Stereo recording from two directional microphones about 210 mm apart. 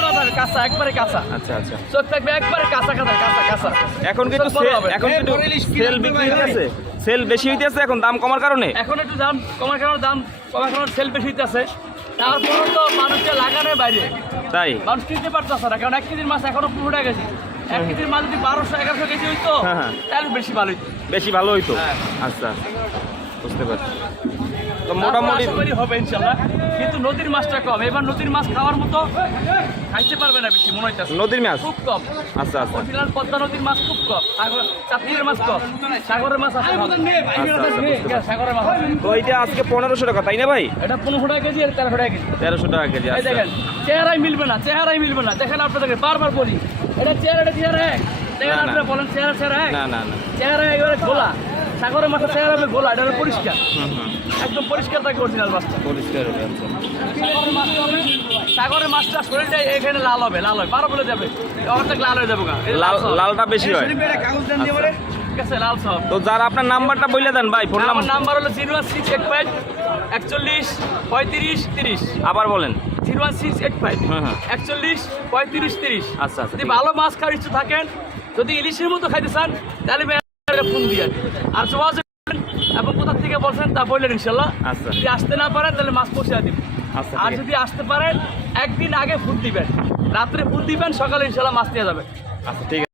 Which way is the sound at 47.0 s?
15° left (ahead or behind).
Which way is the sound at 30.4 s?
5° left (ahead or behind).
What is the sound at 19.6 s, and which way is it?
A man's voice, 10° left (ahead or behind).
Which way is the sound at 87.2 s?
5° left (ahead or behind).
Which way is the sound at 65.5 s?
5° right (ahead or behind).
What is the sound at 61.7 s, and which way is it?
A man's voice, centre (ahead or behind).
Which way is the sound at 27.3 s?
Centre (ahead or behind).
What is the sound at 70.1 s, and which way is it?
Speech, centre (ahead or behind).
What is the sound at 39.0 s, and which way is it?
Speech, 10° left (ahead or behind).